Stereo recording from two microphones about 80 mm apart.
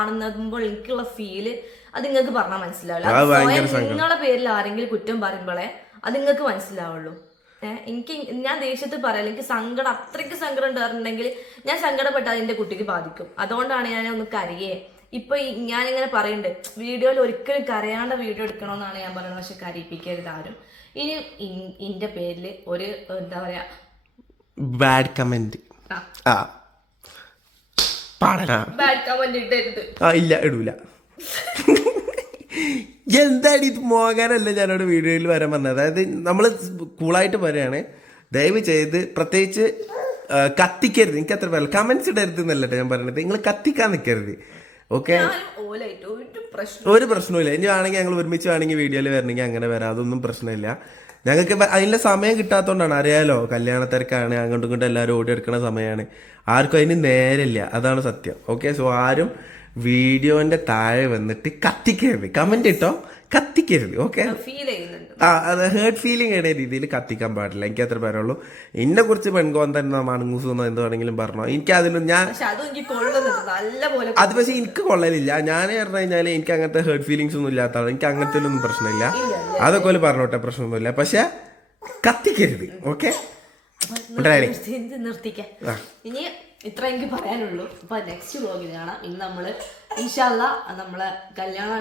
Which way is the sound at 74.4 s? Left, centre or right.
Right.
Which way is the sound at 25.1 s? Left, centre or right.
Left.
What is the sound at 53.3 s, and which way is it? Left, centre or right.
A man's voice, right.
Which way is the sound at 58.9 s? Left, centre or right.
Right.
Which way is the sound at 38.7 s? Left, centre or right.
Right.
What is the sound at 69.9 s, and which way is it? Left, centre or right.
Speech, right.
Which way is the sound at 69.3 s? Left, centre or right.
Right.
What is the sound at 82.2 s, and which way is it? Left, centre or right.
Speech, right.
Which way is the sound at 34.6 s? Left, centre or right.
Centre.